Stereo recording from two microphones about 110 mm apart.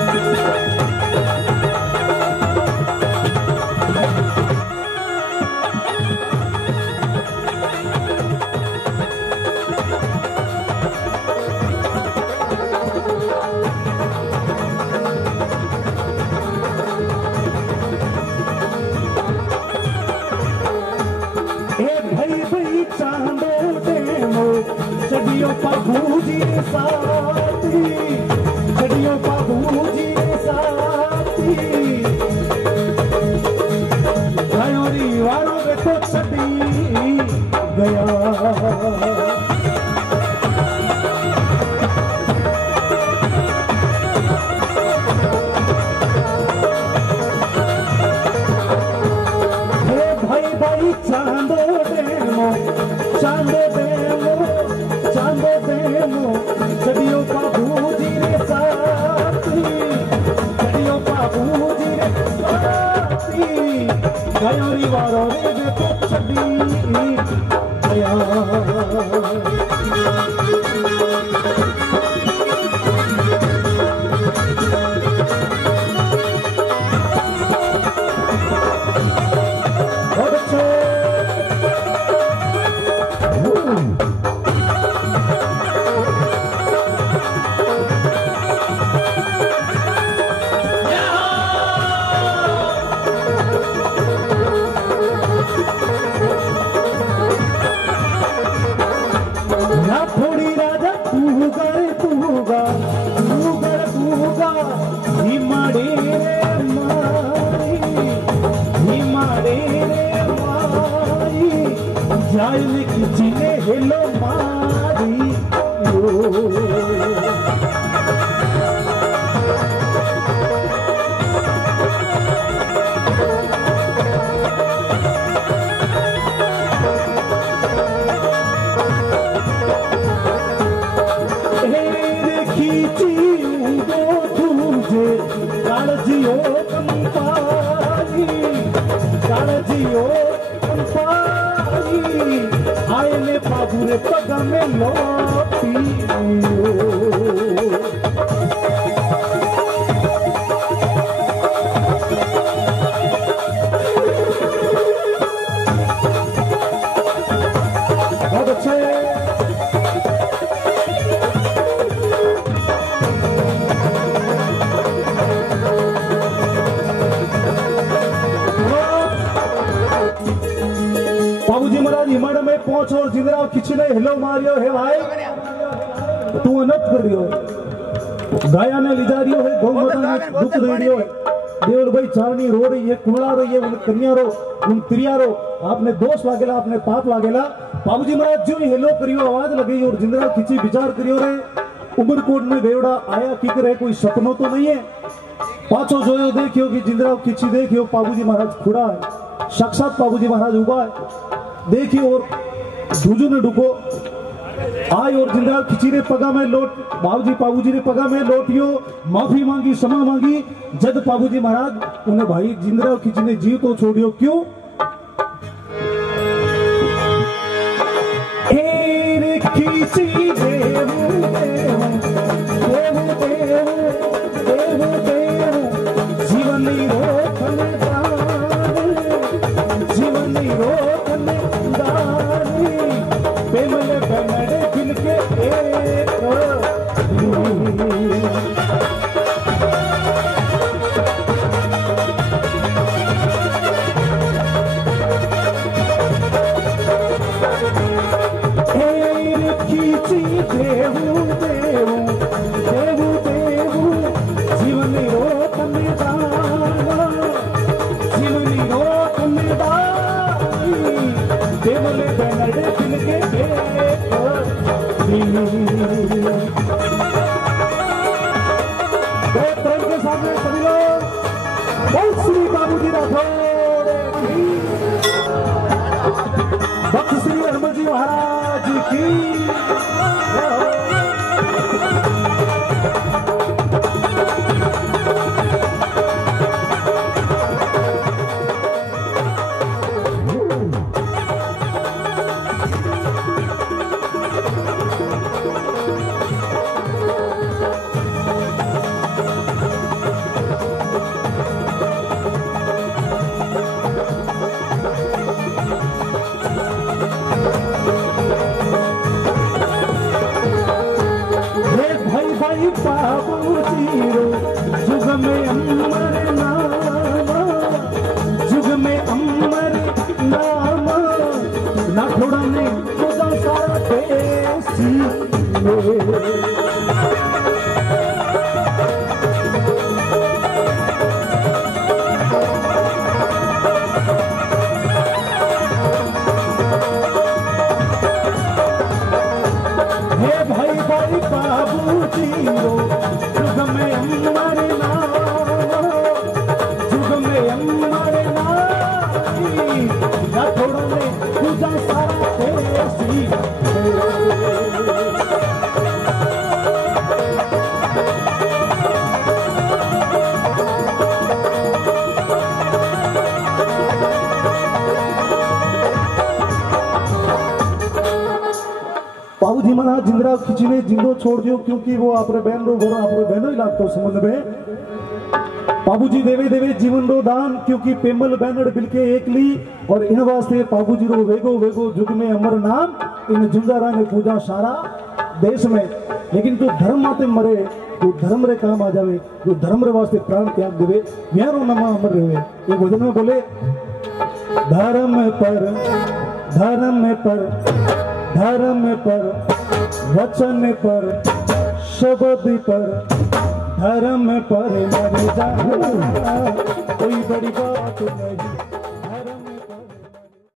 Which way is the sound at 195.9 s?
15° left (ahead or behind).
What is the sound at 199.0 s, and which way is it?
Music, 15° left (ahead or behind).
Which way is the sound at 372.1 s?
20° left (ahead or behind).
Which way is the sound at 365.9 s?
15° left (ahead or behind).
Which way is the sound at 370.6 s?
15° left (ahead or behind).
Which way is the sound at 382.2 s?
15° left (ahead or behind).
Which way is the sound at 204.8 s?
15° left (ahead or behind).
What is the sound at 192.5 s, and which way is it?
A man's voice, 15° left (ahead or behind).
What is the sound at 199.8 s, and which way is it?
A man's voice, 15° left (ahead or behind).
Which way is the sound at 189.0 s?
20° left (ahead or behind).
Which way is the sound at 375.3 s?
10° left (ahead or behind).